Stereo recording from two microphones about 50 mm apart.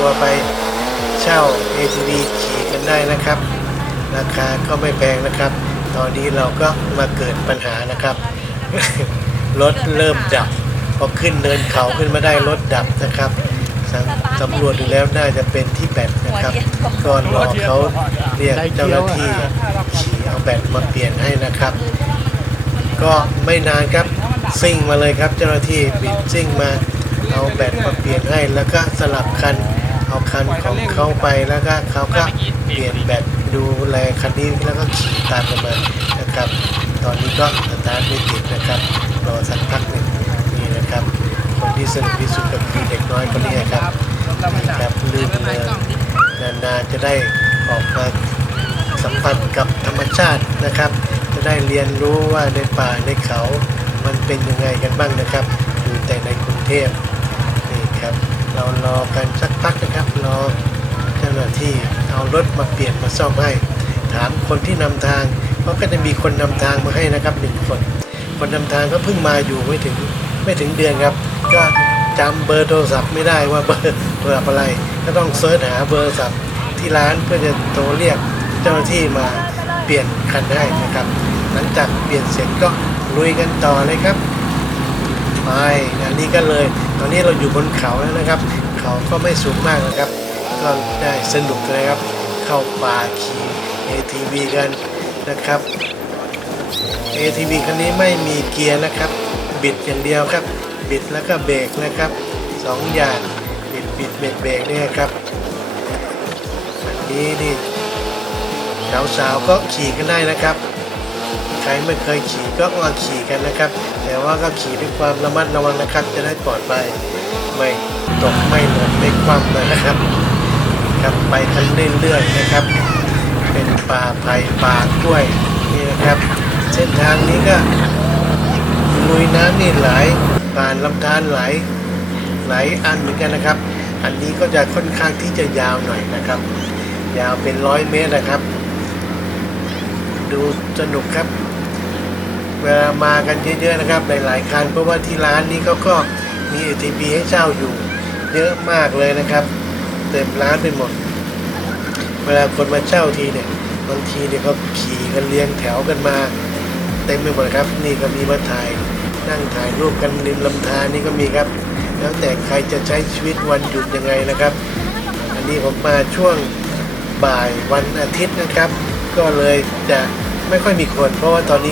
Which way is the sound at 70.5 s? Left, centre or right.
Centre.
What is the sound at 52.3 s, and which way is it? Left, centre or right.
Speech, centre.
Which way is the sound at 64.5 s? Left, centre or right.
Centre.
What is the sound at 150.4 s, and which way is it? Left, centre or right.
Speech, centre.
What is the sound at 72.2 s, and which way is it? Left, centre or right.
Speech, centre.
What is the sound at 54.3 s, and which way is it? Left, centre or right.
Speech, centre.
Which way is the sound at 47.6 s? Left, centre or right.
Centre.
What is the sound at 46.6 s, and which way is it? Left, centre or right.
Horse, centre.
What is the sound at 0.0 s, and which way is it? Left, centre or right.
Speech, centre.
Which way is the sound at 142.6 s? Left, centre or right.
Centre.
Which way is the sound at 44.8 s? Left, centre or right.
Centre.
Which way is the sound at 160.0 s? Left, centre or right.
Centre.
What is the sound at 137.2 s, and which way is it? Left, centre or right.
Speech, centre.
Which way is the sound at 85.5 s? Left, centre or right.
Centre.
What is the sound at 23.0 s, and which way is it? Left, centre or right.
Speech, centre.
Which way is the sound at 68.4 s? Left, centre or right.
Centre.